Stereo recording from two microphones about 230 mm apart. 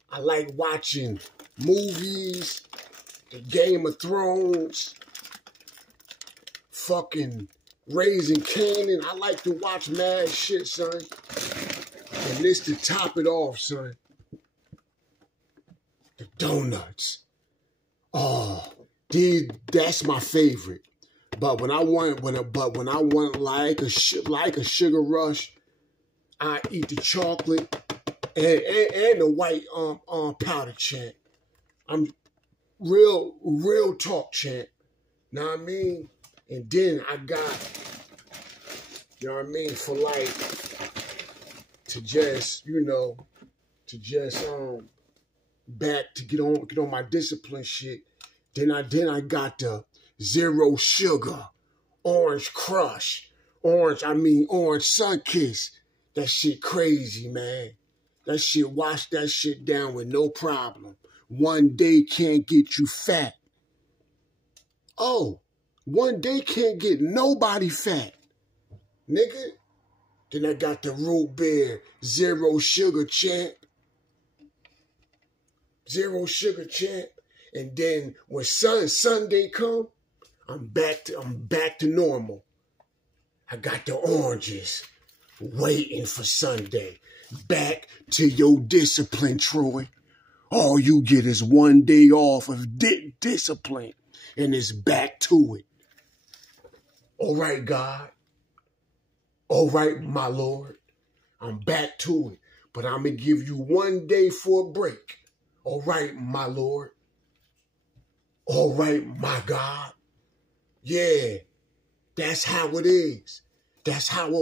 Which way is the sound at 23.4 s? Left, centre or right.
Centre.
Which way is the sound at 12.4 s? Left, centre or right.
Centre.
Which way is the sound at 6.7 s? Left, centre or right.
Centre.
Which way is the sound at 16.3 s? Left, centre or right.
Centre.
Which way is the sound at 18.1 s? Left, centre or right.
Left.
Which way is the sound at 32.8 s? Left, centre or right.
Centre.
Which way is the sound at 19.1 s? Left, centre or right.
Centre.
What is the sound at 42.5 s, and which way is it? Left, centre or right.
Speech, centre.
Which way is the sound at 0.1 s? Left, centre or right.
Centre.